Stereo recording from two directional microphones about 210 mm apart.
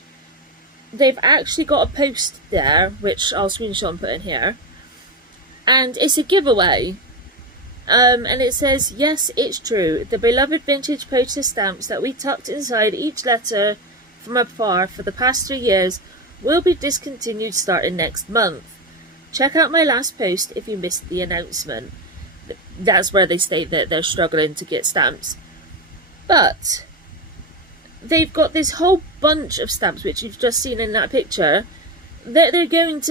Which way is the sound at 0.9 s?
20° right (ahead or behind).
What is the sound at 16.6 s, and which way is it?
Speech, 15° right (ahead or behind).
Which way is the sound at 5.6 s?
20° right (ahead or behind).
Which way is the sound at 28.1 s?
15° right (ahead or behind).